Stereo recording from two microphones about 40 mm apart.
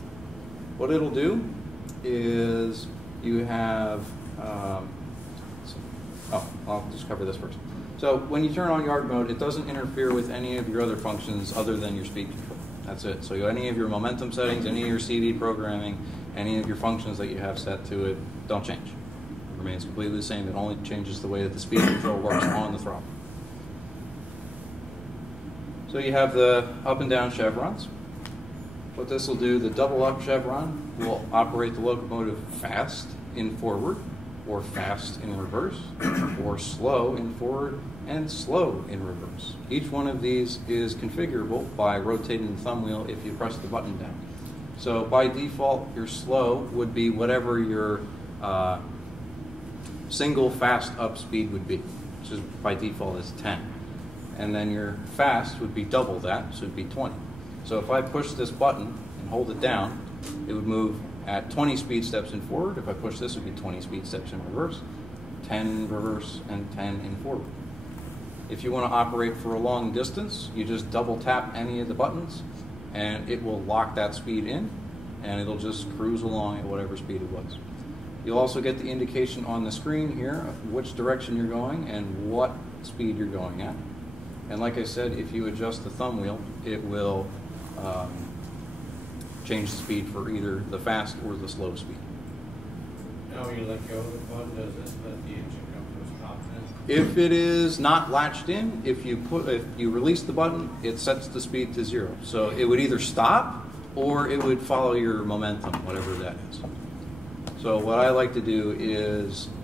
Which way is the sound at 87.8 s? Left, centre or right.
Centre.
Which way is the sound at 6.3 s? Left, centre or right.
Centre.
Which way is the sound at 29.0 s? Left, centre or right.
Centre.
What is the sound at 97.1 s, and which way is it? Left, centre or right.
A man's voice, centre.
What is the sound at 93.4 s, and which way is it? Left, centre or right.
Speech, centre.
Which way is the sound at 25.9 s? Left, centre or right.
Centre.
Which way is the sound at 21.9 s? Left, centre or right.
Centre.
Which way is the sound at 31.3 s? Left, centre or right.
Centre.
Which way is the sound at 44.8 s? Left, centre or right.
Centre.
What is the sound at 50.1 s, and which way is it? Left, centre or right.
A man's voice, centre.